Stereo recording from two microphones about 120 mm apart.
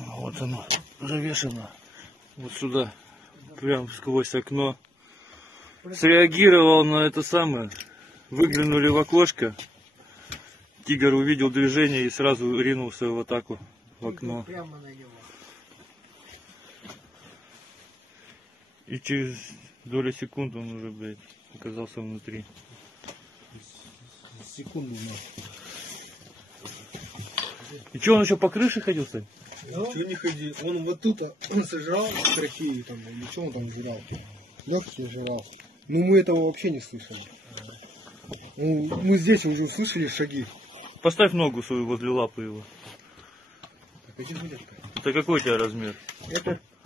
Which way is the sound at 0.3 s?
15° right (ahead or behind).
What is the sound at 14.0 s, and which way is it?
A man's voice, centre (ahead or behind).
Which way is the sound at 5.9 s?
20° right (ahead or behind).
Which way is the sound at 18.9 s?
15° right (ahead or behind).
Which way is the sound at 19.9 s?
5° right (ahead or behind).